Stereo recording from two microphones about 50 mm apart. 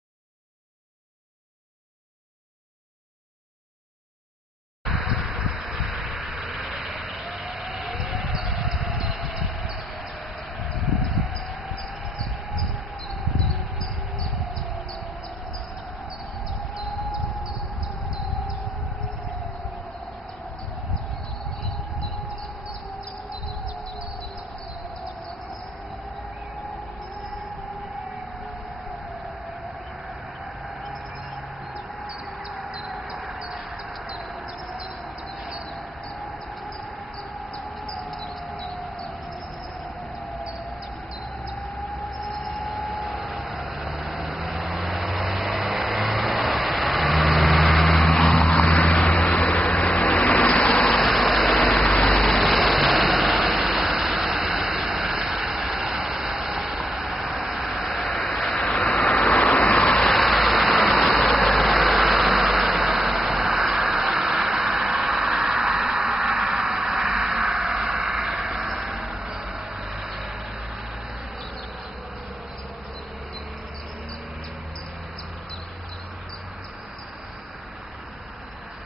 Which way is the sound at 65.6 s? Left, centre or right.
Centre.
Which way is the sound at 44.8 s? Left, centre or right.
Centre.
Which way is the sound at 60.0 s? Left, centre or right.
Centre.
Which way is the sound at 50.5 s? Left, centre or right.
Centre.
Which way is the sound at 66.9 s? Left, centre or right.
Centre.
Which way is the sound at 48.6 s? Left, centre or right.
Left.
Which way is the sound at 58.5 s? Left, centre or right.
Centre.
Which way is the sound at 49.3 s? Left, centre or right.
Left.